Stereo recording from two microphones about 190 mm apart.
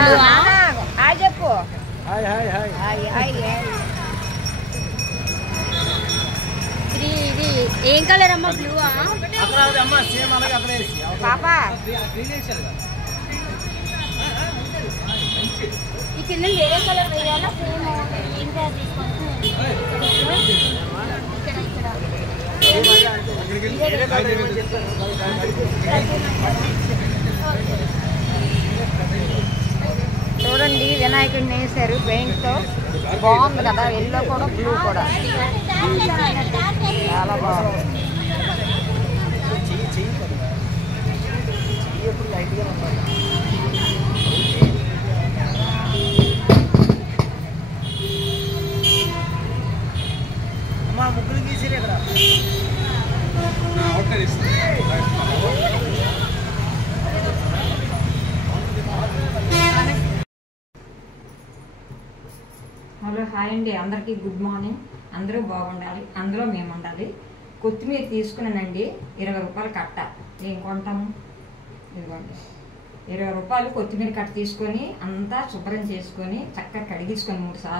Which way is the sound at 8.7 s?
50° right (ahead or behind).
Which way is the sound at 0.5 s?
20° right (ahead or behind).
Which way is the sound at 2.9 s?
25° right (ahead or behind).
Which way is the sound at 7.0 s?
55° right (ahead or behind).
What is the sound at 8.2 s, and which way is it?
Speech, 35° right (ahead or behind).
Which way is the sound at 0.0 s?
25° right (ahead or behind).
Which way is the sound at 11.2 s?
10° right (ahead or behind).